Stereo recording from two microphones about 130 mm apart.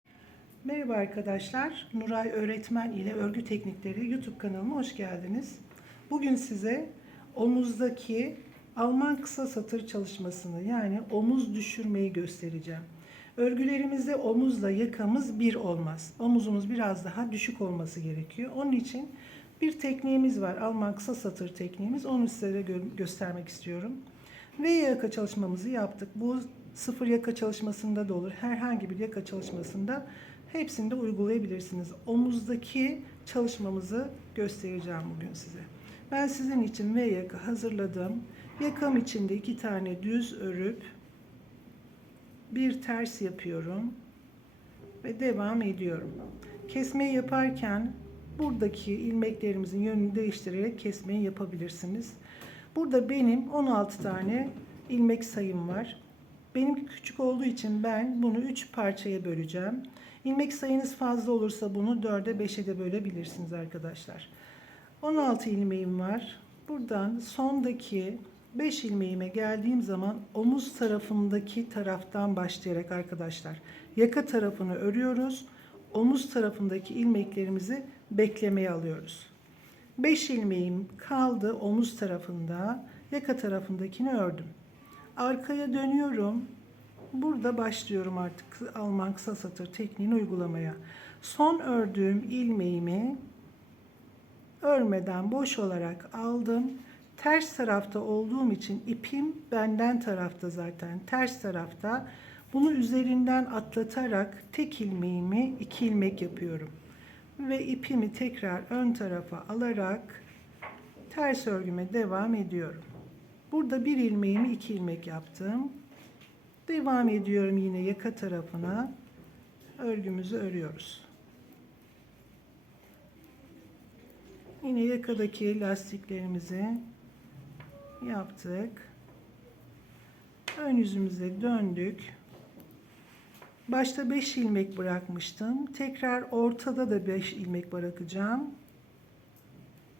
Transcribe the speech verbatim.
Merhaba arkadaşlar, Nuray Öğretmen ile Örgü Teknikleri YouTube kanalıma hoş geldiniz. Bugün size omuzdaki Alman kısa satır çalışmasını, yani omuz düşürmeyi göstereceğim. Örgülerimizde omuzla yakamız bir olmaz. Omuzumuz biraz daha düşük olması gerekiyor. Onun için bir tekniğimiz var, Alman kısa satır tekniğimiz. Onu size gö göstermek istiyorum. V yaka çalışmamızı yaptık. Bu sıfır yaka çalışmasında da olur. Herhangi bir yaka çalışmasında hepsini de uygulayabilirsiniz. Omuzdaki çalışmamızı göstereceğim bugün size. Ben sizin için V yaka hazırladım. Yakam içinde iki tane düz örüp bir ters yapıyorum ve devam ediyorum. Kesmeyi yaparken buradaki ilmeklerimizin yönünü değiştirerek kesmeyi yapabilirsiniz. Burada benim on altı tane ilmek sayım var. Benimki küçük olduğu için ben bunu üç parçaya böleceğim. İlmek sayınız fazla olursa bunu dörde beşe de bölebilirsiniz arkadaşlar. on altı ilmeğim var. Buradan sondaki beş ilmeğime geldiğim zaman omuz tarafımdaki taraftan başlayarak arkadaşlar yaka tarafını örüyoruz. Omuz tarafındaki ilmeklerimizi beklemeye alıyoruz. beş ilmeğim kaldı omuz tarafında. Yaka tarafındakini ördüm. Arkaya dönüyorum. Burada başlıyorum artık Alman kısa satır tekniğini uygulamaya. Son ördüğüm ilmeğimi örmeden boş olarak aldım. Ters tarafta olduğum için ipim benden tarafta zaten. Ters tarafta. Bunu üzerinden atlatarak tek ilmeğimi iki ilmek yapıyorum. Ve ipimi tekrar ön tarafa alarak ters örgüme devam ediyorum. Burada bir ilmeğimi iki ilmek yaptım. Devam ediyorum yine yaka tarafına. Örgümüzü örüyoruz. Yine yakadaki lastiklerimizi yaptık. Ön yüzümüze döndük. Başta beş ilmek bırakmıştım. Tekrar ortada da beş ilmek bırakacağım.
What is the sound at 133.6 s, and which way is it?
Speech, 20° left (ahead or behind).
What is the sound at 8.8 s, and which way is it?
Speech, 45° left (ahead or behind).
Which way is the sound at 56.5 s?
30° left (ahead or behind).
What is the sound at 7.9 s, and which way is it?
Speech, 60° left (ahead or behind).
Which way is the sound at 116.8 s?
25° left (ahead or behind).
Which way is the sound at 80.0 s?
25° left (ahead or behind).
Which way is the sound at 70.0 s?
25° left (ahead or behind).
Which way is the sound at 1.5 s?
30° left (ahead or behind).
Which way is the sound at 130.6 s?
30° left (ahead or behind).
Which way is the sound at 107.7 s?
25° left (ahead or behind).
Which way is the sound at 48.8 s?
45° left (ahead or behind).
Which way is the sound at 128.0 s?
20° left (ahead or behind).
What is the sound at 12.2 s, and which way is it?
Speech, 30° left (ahead or behind).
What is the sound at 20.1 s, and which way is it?
Speech, 30° left (ahead or behind).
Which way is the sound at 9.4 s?
25° left (ahead or behind).